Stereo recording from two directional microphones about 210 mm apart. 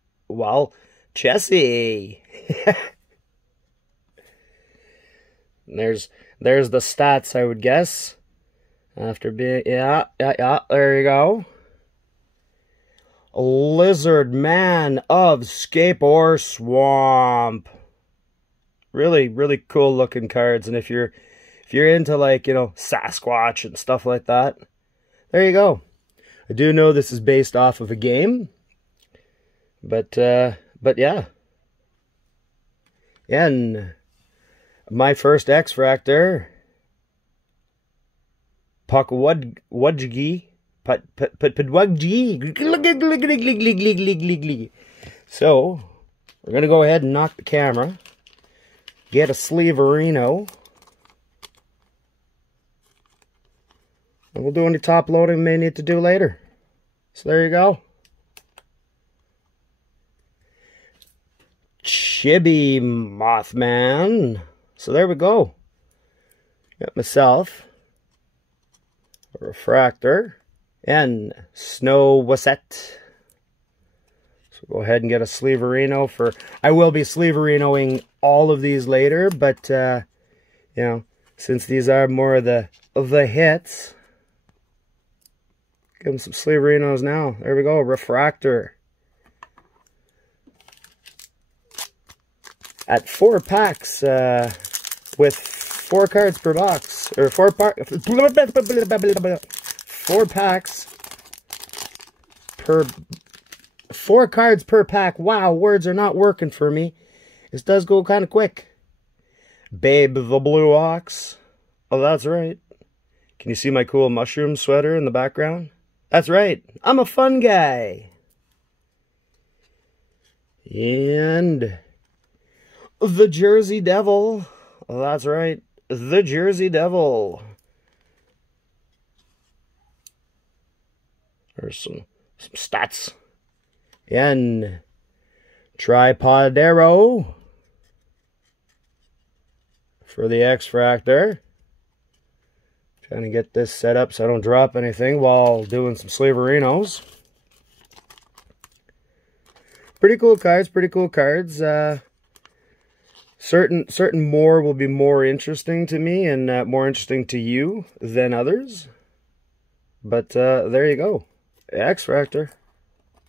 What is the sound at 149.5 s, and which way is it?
Speech, 5° left (ahead or behind).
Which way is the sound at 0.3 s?
10° left (ahead or behind).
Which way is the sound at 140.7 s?
90° left.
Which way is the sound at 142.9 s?
15° left (ahead or behind).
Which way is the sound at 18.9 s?
15° left (ahead or behind).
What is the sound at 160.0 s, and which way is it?
Speech, 10° left (ahead or behind).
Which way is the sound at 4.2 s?
20° left (ahead or behind).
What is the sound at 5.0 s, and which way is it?
Speech, 5° left (ahead or behind).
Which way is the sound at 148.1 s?
10° left (ahead or behind).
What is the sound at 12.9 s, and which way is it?
Speech, 20° left (ahead or behind).